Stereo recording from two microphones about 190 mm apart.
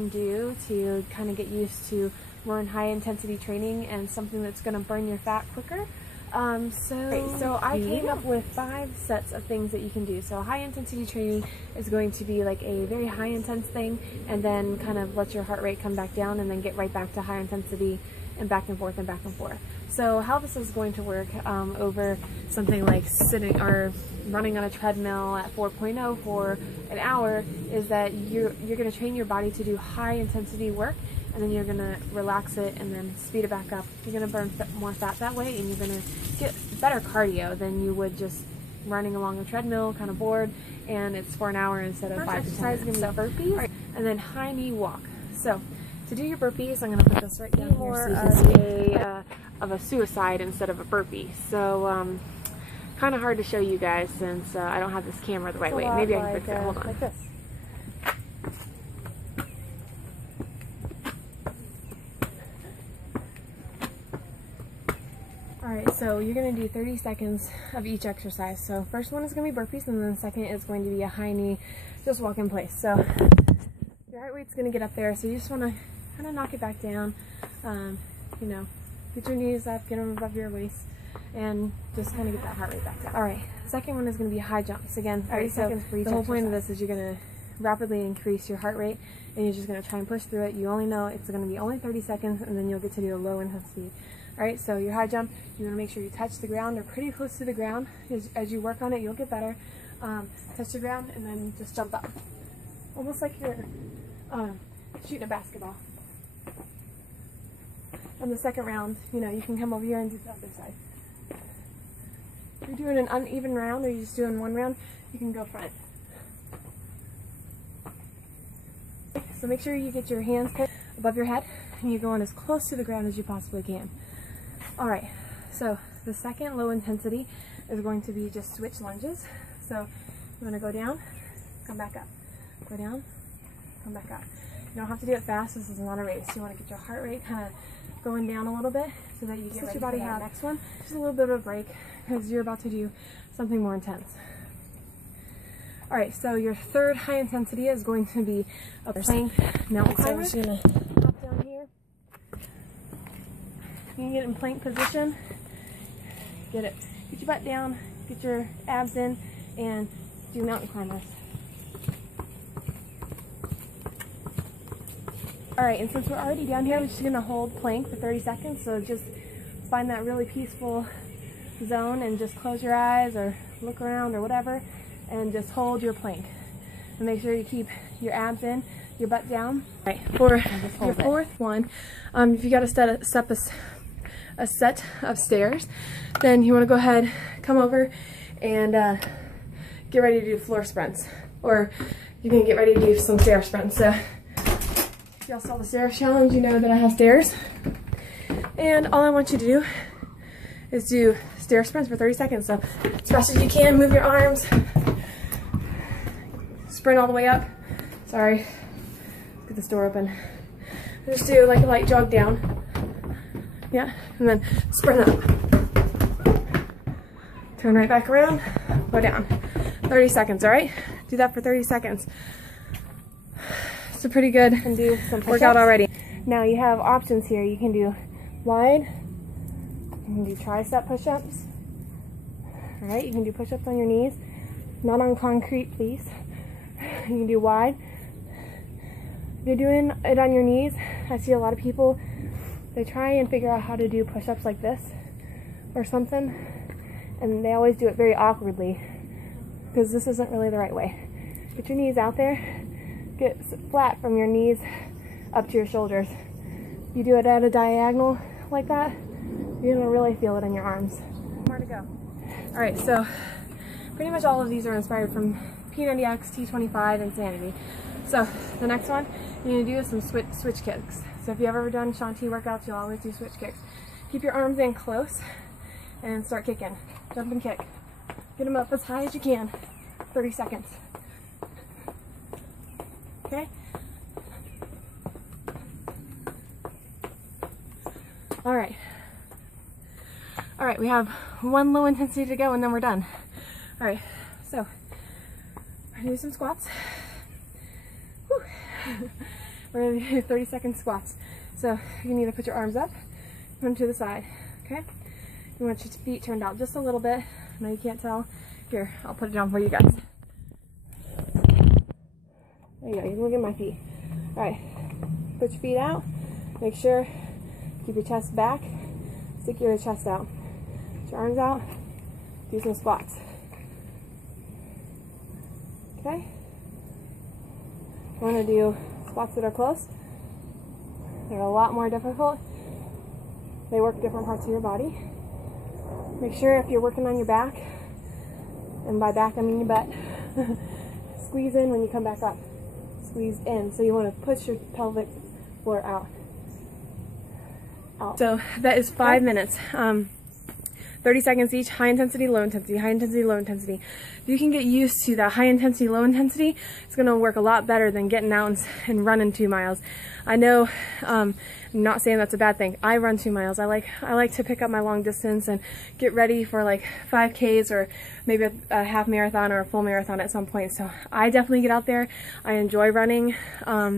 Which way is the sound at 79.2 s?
5° left (ahead or behind).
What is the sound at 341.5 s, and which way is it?
A woman's voice, 20° left (ahead or behind).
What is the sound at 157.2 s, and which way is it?
A woman's voice, 10° left (ahead or behind).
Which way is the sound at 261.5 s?
Centre (ahead or behind).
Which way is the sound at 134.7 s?
Centre (ahead or behind).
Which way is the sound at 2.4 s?
5° left (ahead or behind).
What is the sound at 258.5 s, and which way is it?
A woman's voice, 5° left (ahead or behind).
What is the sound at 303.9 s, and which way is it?
A woman's voice, centre (ahead or behind).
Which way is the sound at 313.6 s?
Centre (ahead or behind).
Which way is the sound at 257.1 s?
15° left (ahead or behind).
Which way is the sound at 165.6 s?
10° left (ahead or behind).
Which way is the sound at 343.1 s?
5° left (ahead or behind).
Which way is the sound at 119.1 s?
Centre (ahead or behind).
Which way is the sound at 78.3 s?
5° left (ahead or behind).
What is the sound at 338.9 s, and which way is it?
A woman's voice, centre (ahead or behind).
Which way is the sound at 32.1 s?
5° left (ahead or behind).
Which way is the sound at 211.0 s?
10° left (ahead or behind).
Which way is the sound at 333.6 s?
Centre (ahead or behind).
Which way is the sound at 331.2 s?
Centre (ahead or behind).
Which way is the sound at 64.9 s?
Centre (ahead or behind).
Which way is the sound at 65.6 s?
Centre (ahead or behind).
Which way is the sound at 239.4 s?
15° left (ahead or behind).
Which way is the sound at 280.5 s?
Centre (ahead or behind).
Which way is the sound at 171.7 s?
15° left (ahead or behind).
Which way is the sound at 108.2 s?
5° right (ahead or behind).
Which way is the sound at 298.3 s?
Centre (ahead or behind).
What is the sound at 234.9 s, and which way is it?
A woman's voice, 20° left (ahead or behind).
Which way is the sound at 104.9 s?
Centre (ahead or behind).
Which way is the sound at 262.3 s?
Centre (ahead or behind).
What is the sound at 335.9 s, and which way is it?
A woman's voice, centre (ahead or behind).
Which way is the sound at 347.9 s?
Centre (ahead or behind).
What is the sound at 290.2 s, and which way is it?
Speech, centre (ahead or behind).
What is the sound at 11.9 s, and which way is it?
A woman's voice, 5° left (ahead or behind).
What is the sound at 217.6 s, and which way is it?
A woman's voice, 10° left (ahead or behind).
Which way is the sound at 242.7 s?
5° left (ahead or behind).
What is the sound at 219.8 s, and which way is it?
A woman's voice, centre (ahead or behind).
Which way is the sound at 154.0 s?
10° left (ahead or behind).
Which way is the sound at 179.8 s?
Centre (ahead or behind).